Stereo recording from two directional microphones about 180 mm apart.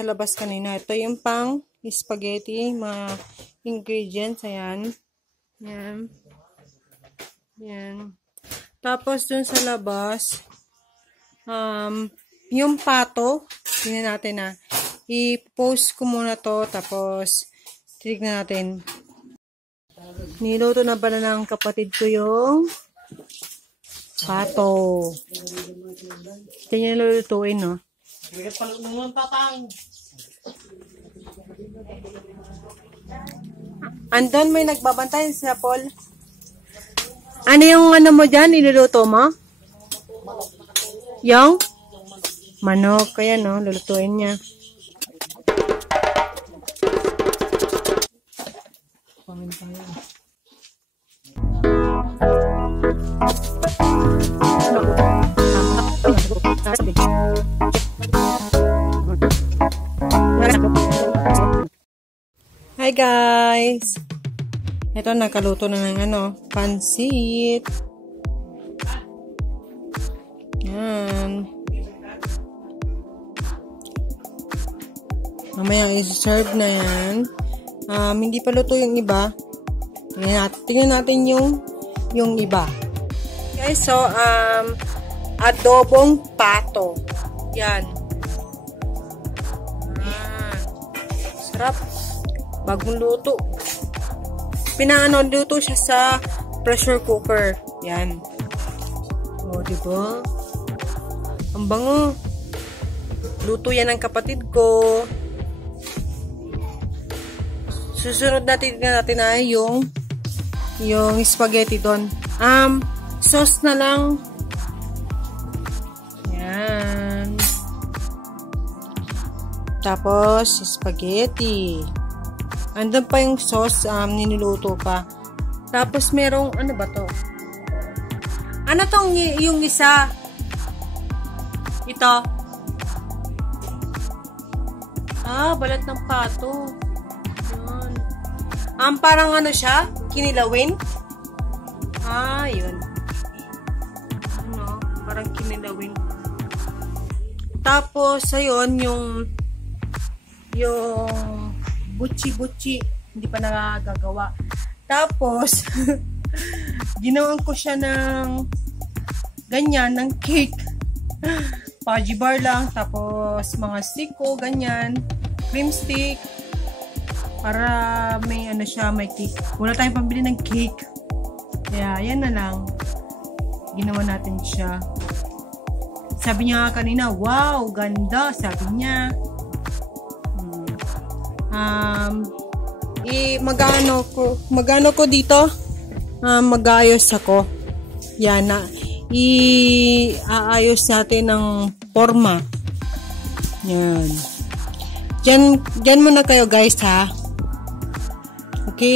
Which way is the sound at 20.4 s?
15° right (ahead or behind).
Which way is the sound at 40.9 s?
5° right (ahead or behind).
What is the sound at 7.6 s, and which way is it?
Speech, 5° left (ahead or behind).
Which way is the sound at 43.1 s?
15° right (ahead or behind).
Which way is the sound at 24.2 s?
15° right (ahead or behind).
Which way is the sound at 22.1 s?
15° right (ahead or behind).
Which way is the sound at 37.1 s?
10° right (ahead or behind).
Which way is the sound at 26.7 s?
15° right (ahead or behind).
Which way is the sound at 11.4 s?
Centre (ahead or behind).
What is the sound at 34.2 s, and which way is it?
Speech, centre (ahead or behind).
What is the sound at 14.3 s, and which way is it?
Speech, centre (ahead or behind).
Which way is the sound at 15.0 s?
10° left (ahead or behind).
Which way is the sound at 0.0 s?
15° left (ahead or behind).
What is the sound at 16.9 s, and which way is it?
Speech, centre (ahead or behind).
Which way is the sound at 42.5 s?
5° right (ahead or behind).